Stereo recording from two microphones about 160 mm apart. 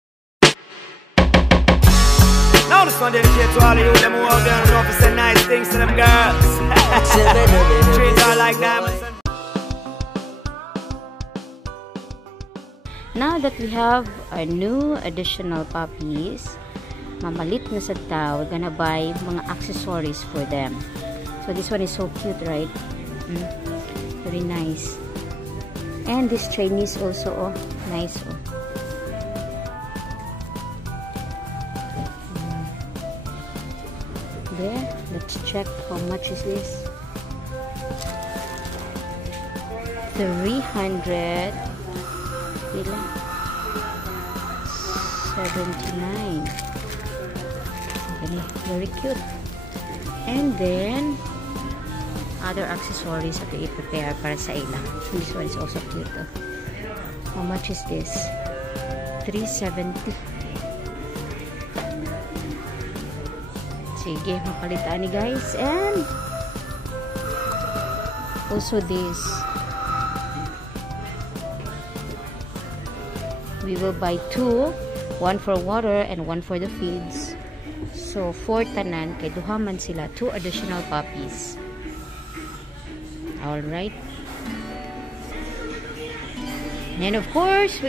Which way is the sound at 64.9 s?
15° left (ahead or behind).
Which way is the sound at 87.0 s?
5° left (ahead or behind).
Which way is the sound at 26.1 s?
15° left (ahead or behind).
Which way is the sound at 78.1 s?
10° left (ahead or behind).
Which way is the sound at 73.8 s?
5° left (ahead or behind).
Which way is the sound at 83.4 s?
5° right (ahead or behind).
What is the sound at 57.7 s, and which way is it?
Speech, 15° left (ahead or behind).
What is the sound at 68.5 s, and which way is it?
Speech, 25° left (ahead or behind).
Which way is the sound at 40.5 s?
5° left (ahead or behind).